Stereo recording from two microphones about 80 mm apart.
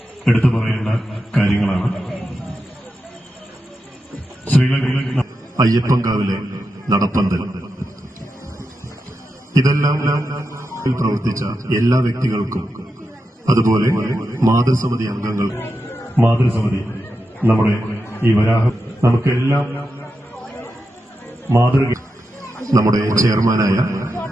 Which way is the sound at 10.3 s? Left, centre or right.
Right.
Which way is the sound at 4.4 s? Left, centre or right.
Centre.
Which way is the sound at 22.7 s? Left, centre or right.
Right.